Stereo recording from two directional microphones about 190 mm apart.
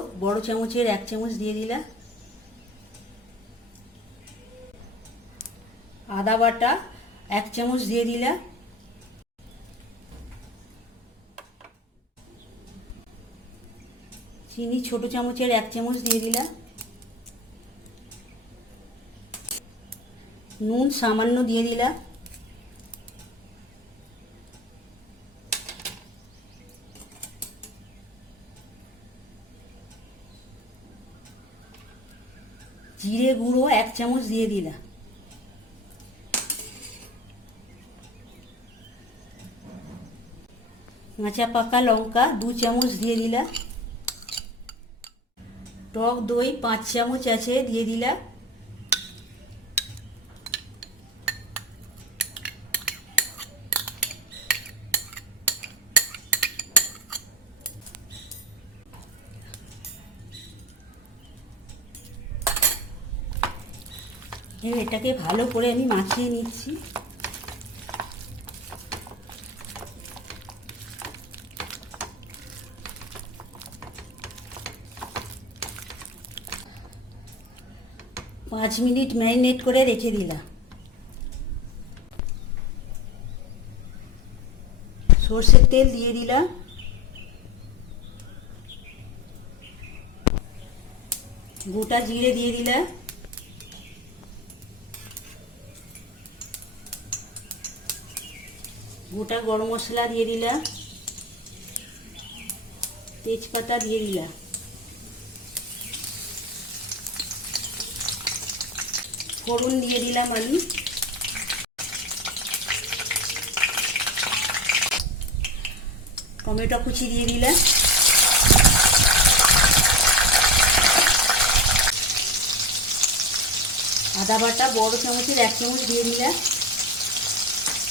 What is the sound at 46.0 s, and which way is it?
Speech, 20° left (ahead or behind).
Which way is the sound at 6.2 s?
35° left (ahead or behind).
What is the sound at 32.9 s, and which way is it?
A woman's voice, 40° left (ahead or behind).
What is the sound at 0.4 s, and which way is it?
Speech, 30° left (ahead or behind).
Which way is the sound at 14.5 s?
30° left (ahead or behind).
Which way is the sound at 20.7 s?
25° left (ahead or behind).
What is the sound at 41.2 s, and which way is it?
A woman's voice, 35° left (ahead or behind).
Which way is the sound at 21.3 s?
25° left (ahead or behind).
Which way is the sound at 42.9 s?
30° left (ahead or behind).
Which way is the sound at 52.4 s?
5° right (ahead or behind).